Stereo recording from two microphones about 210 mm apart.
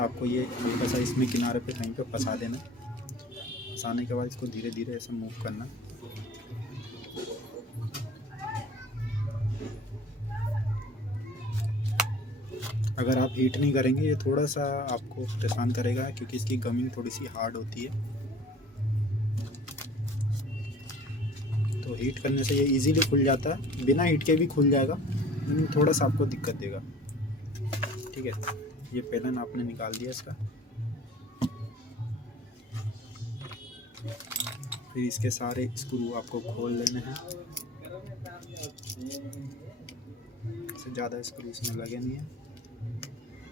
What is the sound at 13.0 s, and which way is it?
Speech, 45° left (ahead or behind).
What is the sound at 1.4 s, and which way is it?
Speech, 40° left (ahead or behind).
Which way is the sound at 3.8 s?
40° left (ahead or behind).